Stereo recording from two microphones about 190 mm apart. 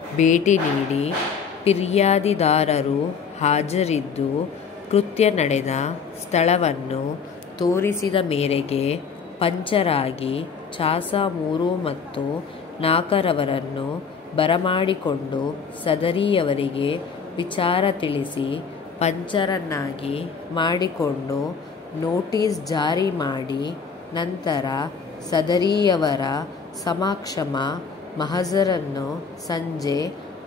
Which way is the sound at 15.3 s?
30° left (ahead or behind).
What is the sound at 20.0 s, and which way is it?
Speech, 30° left (ahead or behind).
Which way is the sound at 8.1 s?
30° left (ahead or behind).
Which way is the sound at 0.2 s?
40° left (ahead or behind).